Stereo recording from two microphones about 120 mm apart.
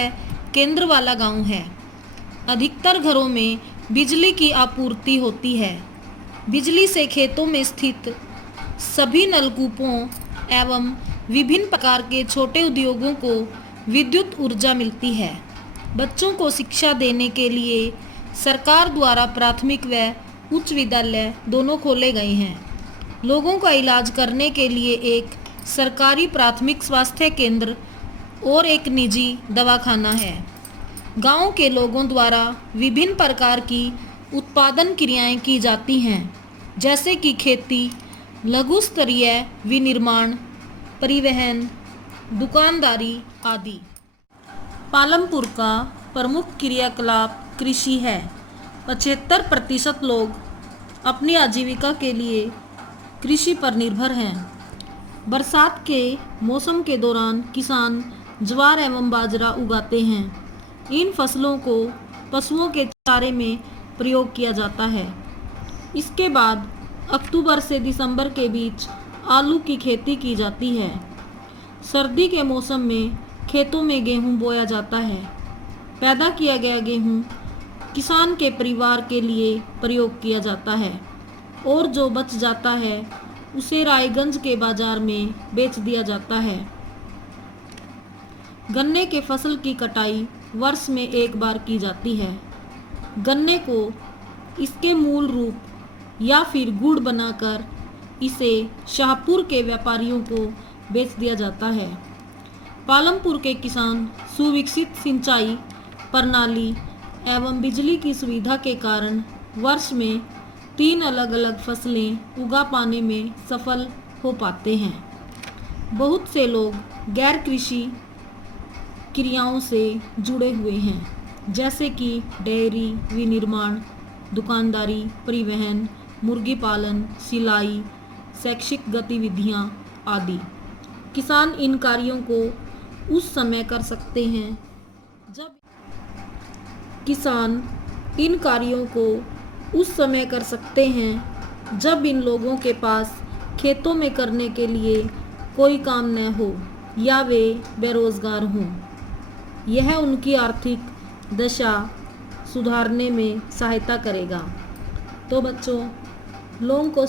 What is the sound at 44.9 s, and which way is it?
A woman's voice, 50° left (ahead or behind).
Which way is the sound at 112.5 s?
55° left (ahead or behind).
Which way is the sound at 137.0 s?
50° left (ahead or behind).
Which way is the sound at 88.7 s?
50° left (ahead or behind).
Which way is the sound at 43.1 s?
90° left.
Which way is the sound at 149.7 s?
50° left (ahead or behind).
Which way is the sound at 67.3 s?
50° left (ahead or behind).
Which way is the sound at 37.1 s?
90° left.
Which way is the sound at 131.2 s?
45° left (ahead or behind).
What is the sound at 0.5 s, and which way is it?
A woman's voice, 80° left.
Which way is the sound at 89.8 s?
50° left (ahead or behind).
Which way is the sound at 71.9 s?
50° left (ahead or behind).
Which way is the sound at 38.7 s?
90° left.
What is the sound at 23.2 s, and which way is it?
A woman's voice, 90° left.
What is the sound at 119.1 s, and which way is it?
A woman's voice, 55° left (ahead or behind).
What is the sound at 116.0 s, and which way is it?
A woman's voice, 55° left (ahead or behind).